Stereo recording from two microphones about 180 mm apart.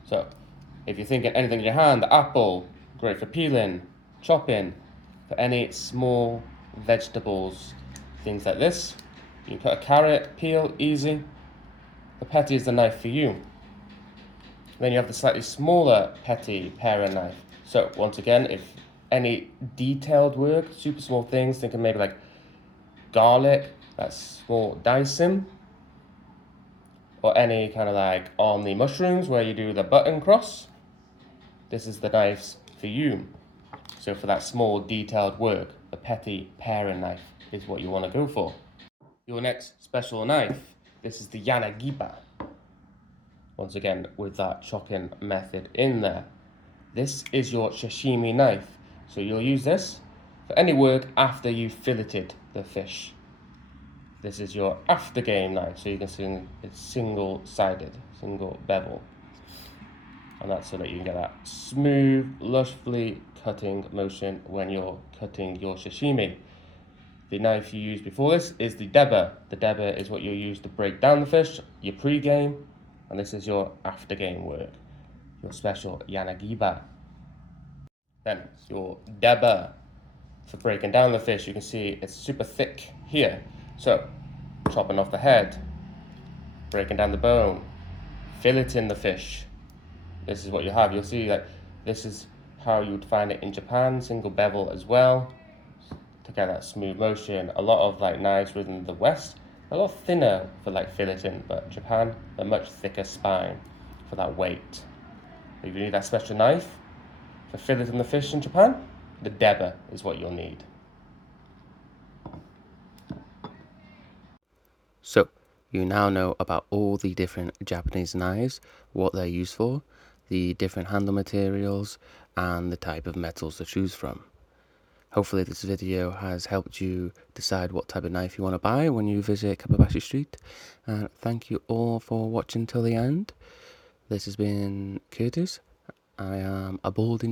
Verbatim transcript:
So if you're thinking anything in your hand, the apple, great for peeling, chopping, for any small vegetables, things like this. You can cut a carrot, peel, easy. The petty is the knife for you. Then you have the slightly smaller petty paring knife. So once again, if any detailed work, super small things, thinking maybe like garlic, that's small dicing, or any kind of like on the mushrooms where you do the button cross, this is the knives for you. So for that small detailed work, the petty paring knife is what you want to go for. Your next special knife, this is the Yanagiba. Once again, with that chopping method in there. This is your sashimi knife. So you'll use this for any work after you've filleted the fish. This is your after game knife, so you can see it's single-sided, single bevel. And that's so that you can get that smooth, lushly cutting motion when you're cutting your sashimi. The knife you used before this is the deba. The deba is what you'll use to break down the fish, your pre-game, and this is your after game work, your special Yanagiba. Then your deba for breaking down the fish. You can see it's super thick here. So chopping off the head, breaking down the bone, filleting the fish. This is what you have. You'll see that this is how you would find it in Japan, single bevel as well, to get that smooth motion. A lot of like knives within the West, a lot thinner for like filleting, but Japan, a much thicker spine for that weight. If you need that special knife for filleting the fish in Japan, the deba is what you'll need. So, you now know about all the different Japanese knives, what they're used for, the different handle materials, and the type of metals to choose from. Hopefully this video has helped you decide what type of knife you want to buy when you visit Kebbabashi Street. And thank you all for watching till the end. This has been Curtis. I am a balding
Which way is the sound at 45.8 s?
25° left (ahead or behind).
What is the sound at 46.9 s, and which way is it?
Speech, 35° left (ahead or behind).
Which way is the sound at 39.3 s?
45° left (ahead or behind).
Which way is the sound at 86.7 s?
35° left (ahead or behind).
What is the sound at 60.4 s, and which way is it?
Speech, 35° left (ahead or behind).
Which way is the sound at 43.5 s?
35° left (ahead or behind).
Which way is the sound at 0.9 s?
40° left (ahead or behind).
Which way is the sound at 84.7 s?
35° left (ahead or behind).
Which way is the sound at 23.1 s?
35° left (ahead or behind).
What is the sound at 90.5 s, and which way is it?
Speech, 35° left (ahead or behind).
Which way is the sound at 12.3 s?
35° left (ahead or behind).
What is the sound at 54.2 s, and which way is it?
Speech, 40° left (ahead or behind).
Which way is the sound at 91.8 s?
35° left (ahead or behind).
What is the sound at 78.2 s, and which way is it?
Speech, 40° left (ahead or behind).